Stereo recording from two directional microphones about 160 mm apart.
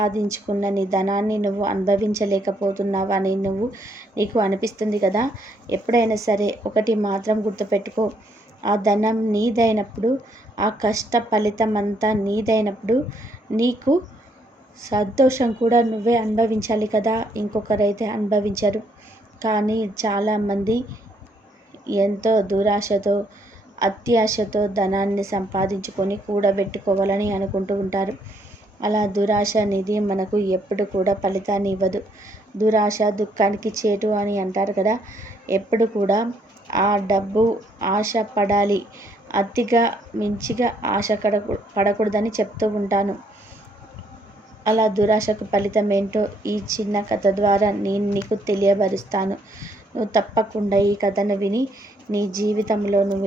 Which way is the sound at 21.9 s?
20° right (ahead or behind).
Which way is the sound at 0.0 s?
20° right (ahead or behind).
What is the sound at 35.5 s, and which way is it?
A woman's voice, 15° right (ahead or behind).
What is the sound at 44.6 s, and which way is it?
Speech, 20° right (ahead or behind).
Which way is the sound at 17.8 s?
20° right (ahead or behind).